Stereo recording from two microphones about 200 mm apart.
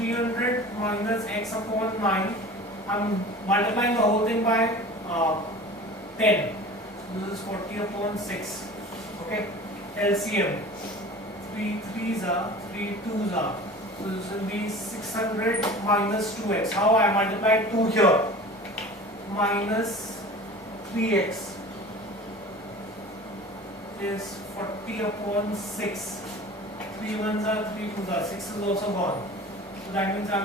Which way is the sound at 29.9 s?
10° left (ahead or behind).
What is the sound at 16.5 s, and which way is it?
A man's voice, 15° left (ahead or behind).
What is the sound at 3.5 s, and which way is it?
A man's voice, 15° left (ahead or behind).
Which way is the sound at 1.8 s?
10° left (ahead or behind).